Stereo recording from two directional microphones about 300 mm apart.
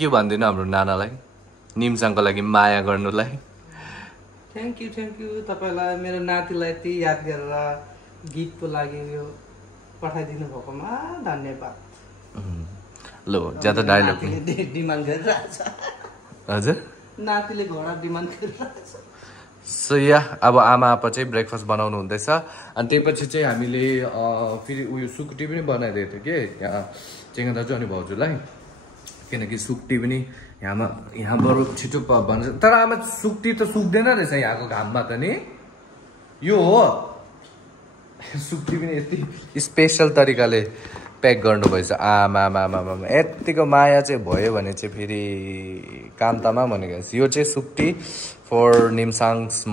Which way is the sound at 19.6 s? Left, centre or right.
Centre.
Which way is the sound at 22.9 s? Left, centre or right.
Left.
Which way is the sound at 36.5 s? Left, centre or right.
Centre.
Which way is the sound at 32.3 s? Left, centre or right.
Centre.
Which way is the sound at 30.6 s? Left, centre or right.
Left.